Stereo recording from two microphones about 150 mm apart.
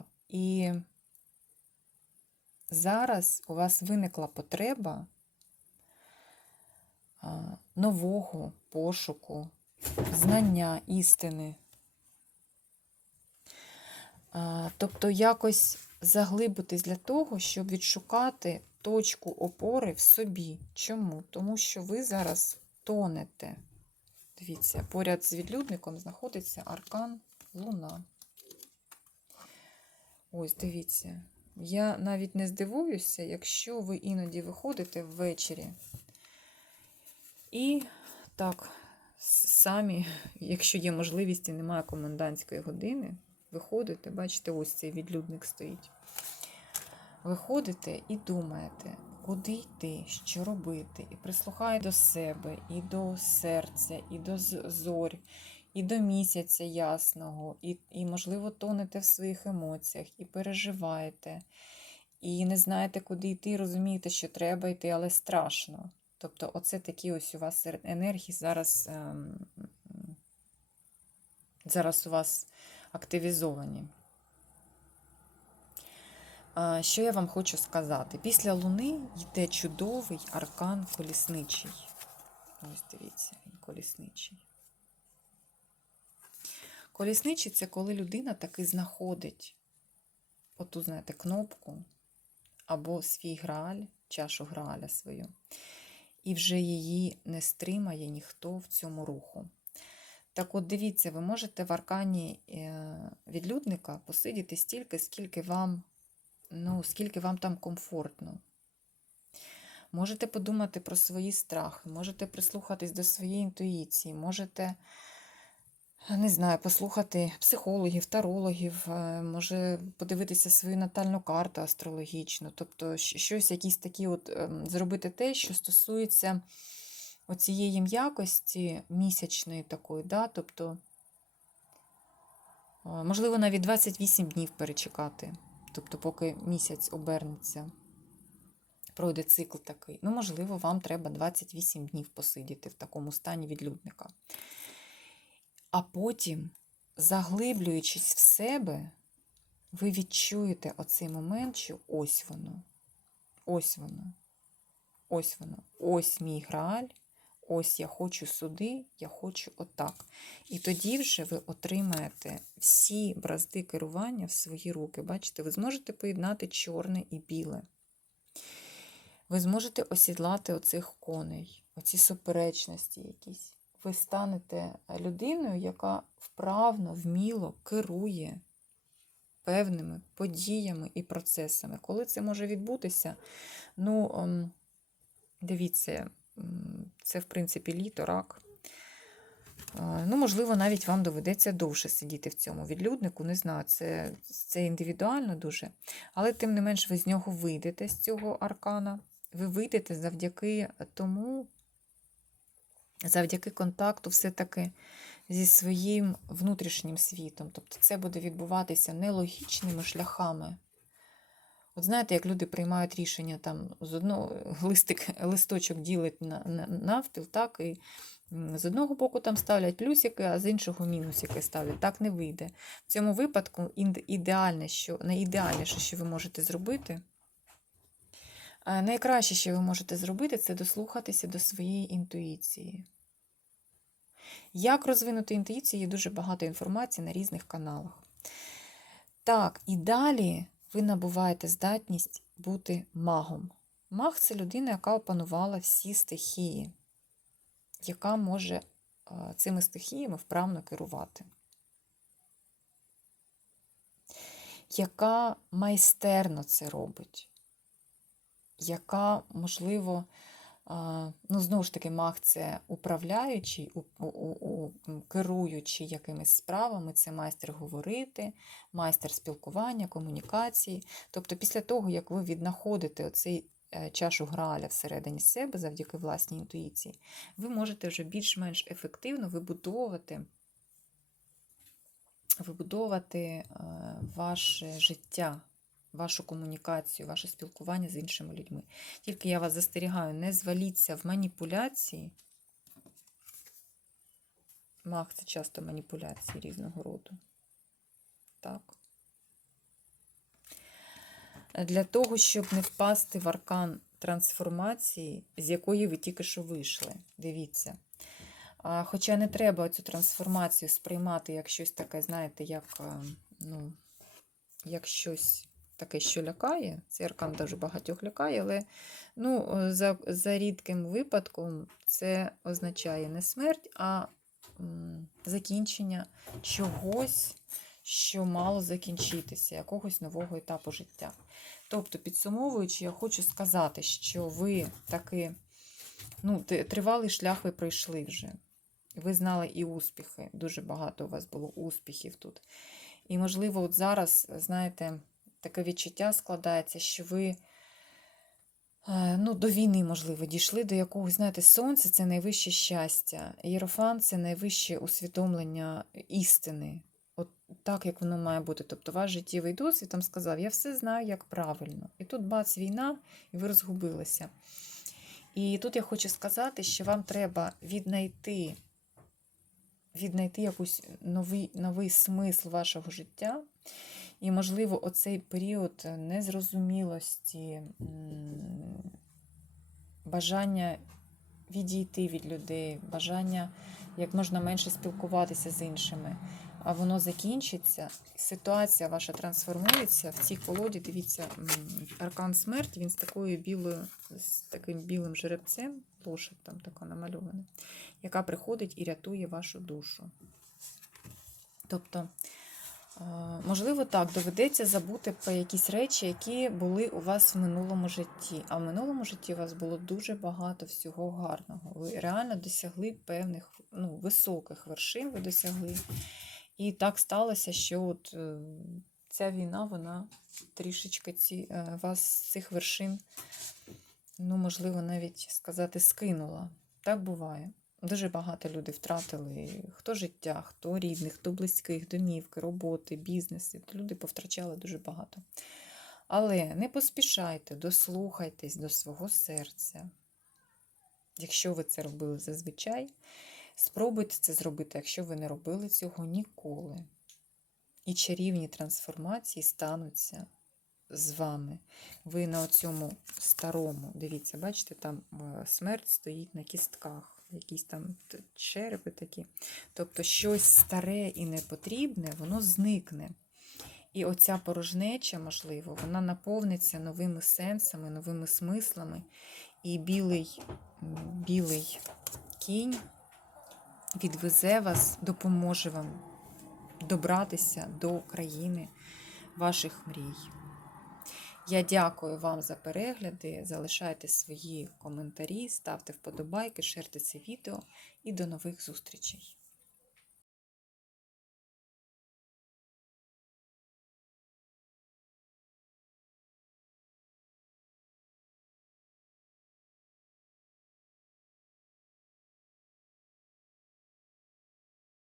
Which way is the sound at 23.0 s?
Centre (ahead or behind).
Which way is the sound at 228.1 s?
10° right (ahead or behind).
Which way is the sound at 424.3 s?
Centre (ahead or behind).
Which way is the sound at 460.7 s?
10° right (ahead or behind).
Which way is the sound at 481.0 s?
5° right (ahead or behind).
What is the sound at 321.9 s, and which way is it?
Speech, 5° right (ahead or behind).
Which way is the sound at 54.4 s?
45° left (ahead or behind).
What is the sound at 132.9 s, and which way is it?
Speech, centre (ahead or behind).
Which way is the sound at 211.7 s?
5° left (ahead or behind).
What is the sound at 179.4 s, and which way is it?
Speech, 5° right (ahead or behind).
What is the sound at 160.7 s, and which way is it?
Speech, 5° right (ahead or behind).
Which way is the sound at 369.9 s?
Centre (ahead or behind).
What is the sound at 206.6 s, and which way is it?
Speech, 5° left (ahead or behind).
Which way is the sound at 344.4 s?
5° right (ahead or behind).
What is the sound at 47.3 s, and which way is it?
A woman's voice, 5° right (ahead or behind).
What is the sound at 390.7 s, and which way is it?
Speech, 5° right (ahead or behind).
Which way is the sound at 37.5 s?
10° right (ahead or behind).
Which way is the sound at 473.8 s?
5° right (ahead or behind).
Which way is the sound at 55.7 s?
5° right (ahead or behind).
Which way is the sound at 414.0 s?
Centre (ahead or behind).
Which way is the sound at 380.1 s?
Centre (ahead or behind).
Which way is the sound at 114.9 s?
Centre (ahead or behind).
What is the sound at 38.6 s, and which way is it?
Speech, 10° right (ahead or behind).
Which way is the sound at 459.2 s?
10° right (ahead or behind).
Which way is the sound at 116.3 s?
5° right (ahead or behind).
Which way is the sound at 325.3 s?
5° right (ahead or behind).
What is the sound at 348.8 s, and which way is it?
A woman's voice, 5° right (ahead or behind).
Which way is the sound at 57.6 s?
5° right (ahead or behind).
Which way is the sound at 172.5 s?
15° right (ahead or behind).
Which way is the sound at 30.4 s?
5° right (ahead or behind).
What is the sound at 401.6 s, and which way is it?
Speech, 5° right (ahead or behind).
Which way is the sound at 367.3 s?
Centre (ahead or behind).